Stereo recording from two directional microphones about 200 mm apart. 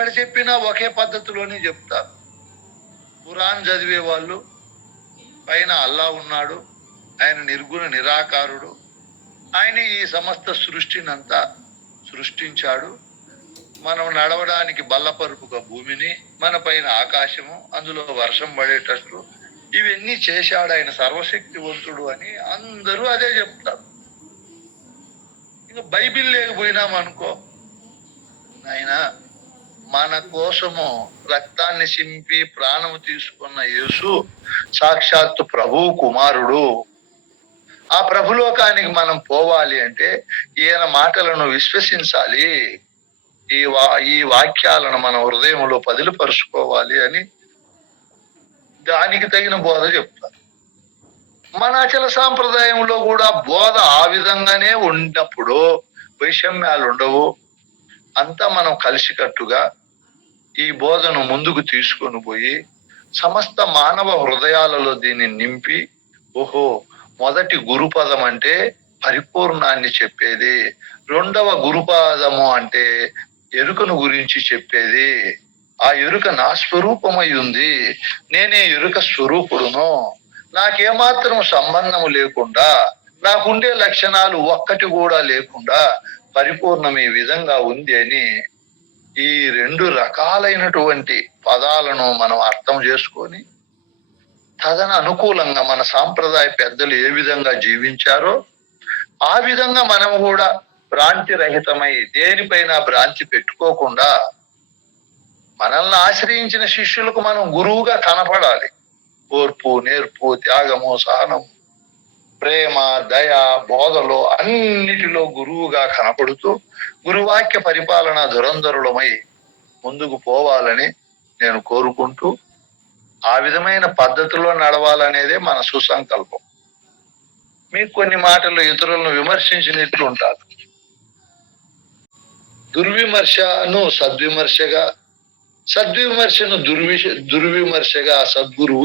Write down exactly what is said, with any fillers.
ఎక్కడ చెప్పినా ఒకే పద్ధతిలోనే చెప్తారు. ఖురాన్ చదివే వాళ్ళు పైన అల్లా ఉన్నాడు, ఆయన నిర్గుణ నిరాకారుడు, ఆయన ఈ సమస్త సృష్టినంతా సృష్టించాడు, మనం నడవడానికి బల్లపరుపుగా భూమిని, మన పైన ఆకాశము, అందులో వర్షం పడేటట్లు ఇవన్నీ చేశాడు, ఆయన సర్వశక్తివంతుడు అని అందరూ అదే చెప్తారు. ఇంకా బైబిల్ లేకపోయినాం అనుకో, ఆయన మన కోసము రక్తాన్ని చింపి ప్రాణము తీసుకున్న యేసు సాక్షాత్తు ప్రభు కుమారుడు. ఆ ప్రభులోకానికి మనం పోవాలి అంటే ఈయన మాటలను విశ్వసించాలి, ఈ వా ఈ వాక్యాలను మన హృదయంలో పదిలిపరుచుకోవాలి అని దానికి తగిన బోధ చెప్తారు. మన అచల సాంప్రదాయంలో కూడా బోధ ఆ విధంగానే ఉన్నప్పుడు వైషమ్యాలు ఉండవు. అంతా మనం కలిసికట్టుగా ఈ బోధను ముందుకు తీసుకొని పోయి సమస్త మానవ హృదయాలలో దీన్ని నింపి, ఓహో మొదటి గురుపదం అంటే పరిపూర్ణాన్ని చెప్పేది, రెండవ గురుపాదము అంటే ఎరుకను గురించి చెప్పేది, ఆ ఎరుక నా స్వరూపమై ఉంది, నేనే ఎరుక స్వరూపుడును, నాకేమాత్రం సంబంధము లేకుండా, నాకుండే లక్షణాలు ఒక్కటి కూడా లేకుండా పరిపూర్ణం ఈ విధంగా ఉంది అని ఈ రెండు రకాలైనటువంటి పదాలను మనం అర్థం చేసుకొని తదన అనుకూలంగా మన సాంప్రదాయ పెద్దలు ఏ విధంగా జీవించారో ఆ విధంగా మనం కూడా భ్రాంతి రహితమై దేనిపైన భ్రాంతి పెట్టుకోకుండా మనల్ని ఆశ్రయించిన శిష్యులకు మనం గురువుగా కనపడాలి. ఓర్పు, నేర్పు, త్యాగము, సహనం, ప్రేమ, దయ, బోధలో అన్నిటిలో గురువుగా కనపడుతూ గురువాక్య పరిపాలన ధురంధరులమై ముందుకు పోవాలని నేను కోరుకుంటూ ఆ విధమైన పద్ధతిలో నడవాలనేదే మన సుసంకల్పం. మీకు కొన్ని మాటలు ఇతరులను విమర్శించినట్లు ఉంటారు. దుర్విమర్శను సద్విమర్శగా, సద్విమర్శను దుర్విష దుర్విమర్శగా సద్గురువు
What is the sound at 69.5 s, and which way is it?
A man's voice, 90° right.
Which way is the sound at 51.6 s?
90° right.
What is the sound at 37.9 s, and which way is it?
Speech, 85° right.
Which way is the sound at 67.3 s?
85° right.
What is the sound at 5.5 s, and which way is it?
A man's voice, 45° right (ahead or behind).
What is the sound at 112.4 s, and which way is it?
A man's voice, 90° right.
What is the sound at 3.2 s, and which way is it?
A man's voice, 45° right (ahead or behind).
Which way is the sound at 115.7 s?
90° right.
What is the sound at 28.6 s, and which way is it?
A man's voice, 45° right (ahead or behind).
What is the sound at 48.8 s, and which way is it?
A man's voice, 90° right.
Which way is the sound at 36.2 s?
70° right (ahead or behind).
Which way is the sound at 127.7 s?
60° right (ahead or behind).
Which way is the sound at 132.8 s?
60° right (ahead or behind).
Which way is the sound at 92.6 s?
90° right.